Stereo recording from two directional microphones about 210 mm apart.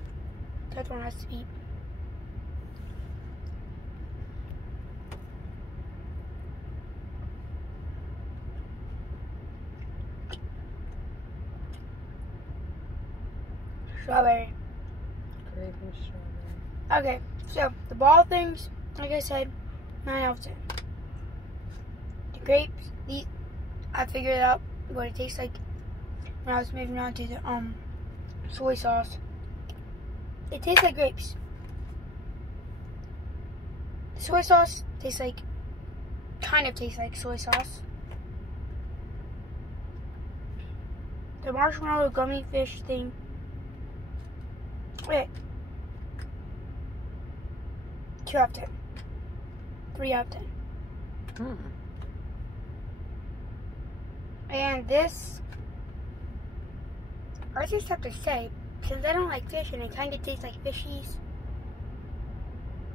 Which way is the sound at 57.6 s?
20° right (ahead or behind).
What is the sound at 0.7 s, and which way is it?
A woman's voice, 20° right (ahead or behind).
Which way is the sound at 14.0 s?
15° right (ahead or behind).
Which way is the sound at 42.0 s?
10° right (ahead or behind).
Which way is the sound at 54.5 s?
10° right (ahead or behind).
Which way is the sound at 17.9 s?
15° right (ahead or behind).